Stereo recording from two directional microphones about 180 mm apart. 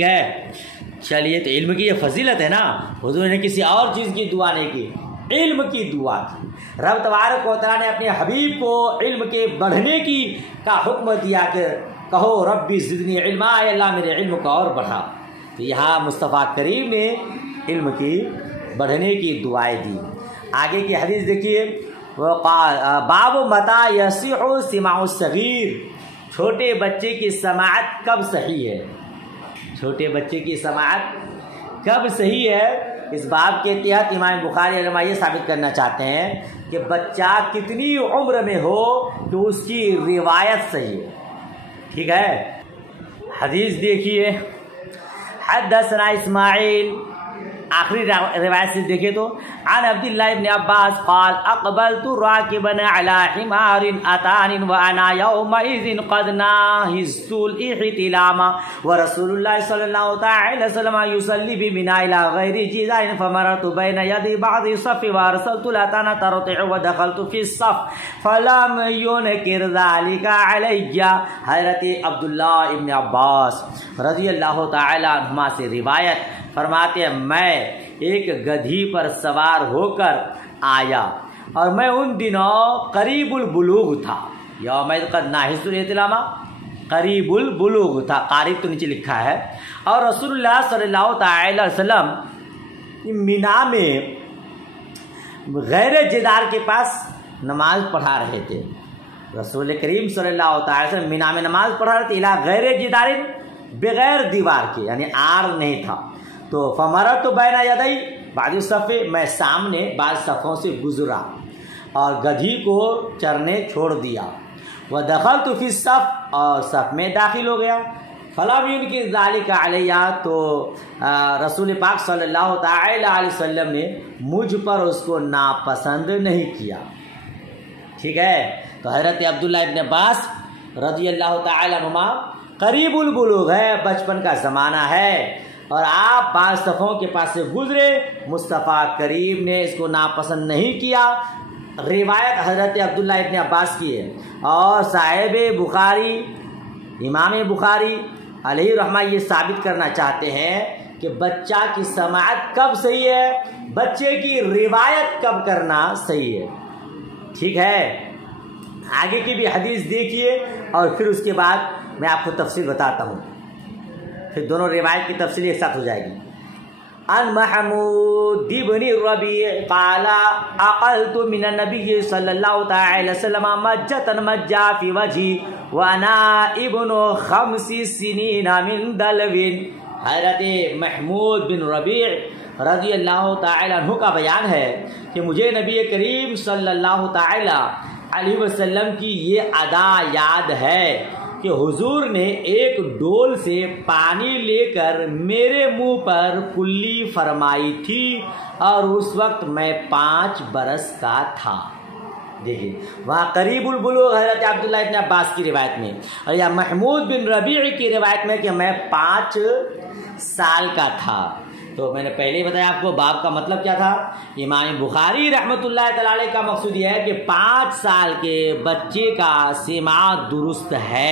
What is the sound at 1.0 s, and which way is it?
A man's voice, 55° right (ahead or behind).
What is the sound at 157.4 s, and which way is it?
Speech, 15° right (ahead or behind).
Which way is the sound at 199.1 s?
25° right (ahead or behind).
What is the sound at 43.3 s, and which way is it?
Speech, 15° right (ahead or behind).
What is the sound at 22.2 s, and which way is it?
Speech, 15° right (ahead or behind).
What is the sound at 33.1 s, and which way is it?
Speech, 15° right (ahead or behind).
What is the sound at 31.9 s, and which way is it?
A woman's voice, 40° right (ahead or behind).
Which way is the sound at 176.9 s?
15° right (ahead or behind).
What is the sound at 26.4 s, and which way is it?
Speech, 10° right (ahead or behind).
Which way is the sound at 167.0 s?
15° right (ahead or behind).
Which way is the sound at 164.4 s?
15° right (ahead or behind).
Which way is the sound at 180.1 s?
25° right (ahead or behind).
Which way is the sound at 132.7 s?
25° right (ahead or behind).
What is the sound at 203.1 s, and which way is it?
A man's voice, 15° right (ahead or behind).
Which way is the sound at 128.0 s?
15° right (ahead or behind).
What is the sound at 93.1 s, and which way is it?
Speech, 15° right (ahead or behind).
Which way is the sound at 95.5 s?
15° right (ahead or behind).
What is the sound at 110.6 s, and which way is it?
A man's voice, 20° right (ahead or behind).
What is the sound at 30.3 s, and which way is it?
Speech, 20° right (ahead or behind).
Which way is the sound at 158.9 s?
15° right (ahead or behind).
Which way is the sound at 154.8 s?
25° right (ahead or behind).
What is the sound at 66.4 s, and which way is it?
A man's voice, 10° right (ahead or behind).